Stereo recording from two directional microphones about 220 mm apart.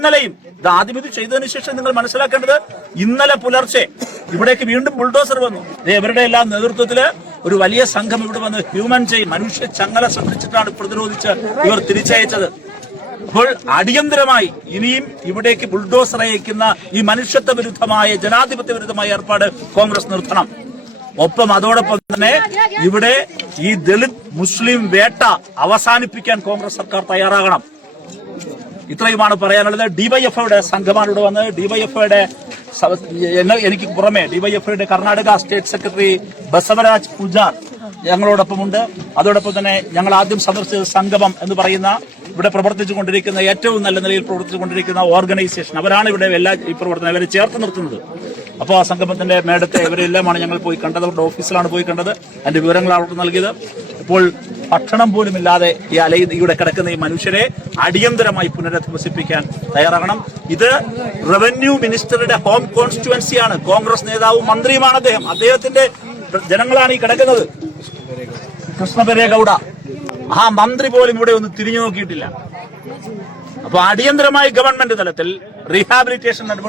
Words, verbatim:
ഇന്നലെയും ഇത് ആദ്യം ഇത് ചെയ്തതിനു ശേഷം നിങ്ങൾ മനസ്സിലാക്കേണ്ടത്, ഇന്നലെ പുലർച്ചെ ഇവിടേക്ക് വീണ്ടും ബുൾഡോസർ വന്നു. ഇവരുടെ എല്ലാം നേതൃത്വത്തില് ഒരു വലിയ സംഘം ഇവിടെ വന്ന് ഹ്യൂമൻ ചെയിൻ മനുഷ്യ ചങ്ങല ശ്രദ്ധിച്ചിട്ടാണ് പ്രതിരോധിച്ച് ഇവർ തിരിച്ചയച്ചത്. അപ്പോൾ അടിയന്തരമായി ഇനിയും ഇവിടേക്ക് ബുൾഡോസർ അയക്കുന്ന ഈ മനുഷ്യത്വ വിരുദ്ധമായ ജനാധിപത്യ വിരുദ്ധമായ ഏർപ്പാട് കോൺഗ്രസ് നിർത്തണം. ഒപ്പം അതോടൊപ്പം തന്നെ ഇവിടെ ഈ ദളിത് മുസ്ലിം വേട്ട അവസാനിപ്പിക്കാൻ കോൺഗ്രസ് സർക്കാർ തയ്യാറാകണം. ഇത്രയുമാണ് പറയാനുള്ളത്. ഡിവൈഎഫ്ഐയുടെ സംഘമാണ് ഇവിടെ വന്നത്. ഡിവൈഎഫ്ഐയുടെ എനിക്ക് പുറമെ ഡിവൈഎഫ്ഐയുടെ കർണാടക സ്റ്റേറ്റ് സെക്രട്ടറി ബസവരാജ് പൂജാർ ഞങ്ങളോടൊപ്പമുണ്ട്. അതോടൊപ്പം തന്നെ ഞങ്ങൾ ആദ്യം സന്ദർശിച്ച സംഗമം എന്ന് പറയുന്ന ഇവിടെ പ്രവർത്തിച്ചുകൊണ്ടിരിക്കുന്ന ഏറ്റവും നല്ല നിലയിൽ പ്രവർത്തിച്ചുകൊണ്ടിരിക്കുന്ന ഓർഗനൈസേഷൻ, അവരാണ് ഇവിടെ എല്ലാ ഈ പ്രവർത്തനം അവരെ ചേർത്ത് നിർത്തുന്നത്. അപ്പോൾ ആ സംഗമത്തിന്റെ മേടത്തെ ഇവരെല്ലാമാണ് ഞങ്ങൾ പോയി കണ്ടത്. അവരുടെ ഓഫീസിലാണ് പോയി കണ്ടത്. അതിന്റെ വിവരങ്ങൾ അവർക്ക് നൽകിയത്. ഇപ്പോൾ ഭക്ഷണം പോലും ഇല്ലാതെ ഈ അലയിൽ ഇവിടെ കിടക്കുന്ന ഈ മനുഷ്യരെ അടിയന്തരമായി പുനരധിവസിപ്പിക്കാൻ തയ്യാറാകണം. ഇത് റവന്യൂ മിനിസ്റ്ററുടെ ഹോം കോൺസ്റ്റിറ്റ്യുവൻസിയാണ്. കോൺഗ്രസ് നേതാവും മന്ത്രിയുമാണ് അദ്ദേഹം. അദ്ദേഹത്തിന്റെ ജനങ്ങളാണ് ഈ കിടക്കുന്നത്. കൃഷ്ണപെരേഗൌഡ ആ മന്ത്രി പോലും ഇവിടെ ഒന്ന് തിരിഞ്ഞു നോക്കിയിട്ടില്ല. അപ്പൊ അടിയന്തരമായി ഗവൺമെന്റ് തലത്തിൽ റീഹാബിലിറ്റേഷൻ നടപടി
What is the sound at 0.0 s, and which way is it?
A man's voice, 5° left (ahead or behind).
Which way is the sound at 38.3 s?
10° left (ahead or behind).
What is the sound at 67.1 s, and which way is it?
A man's voice, 10° left (ahead or behind).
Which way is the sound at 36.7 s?
Centre (ahead or behind).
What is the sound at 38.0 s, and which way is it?
A man's voice, 10° left (ahead or behind).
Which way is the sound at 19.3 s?
5° left (ahead or behind).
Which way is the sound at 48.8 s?
5° left (ahead or behind).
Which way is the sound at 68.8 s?
Centre (ahead or behind).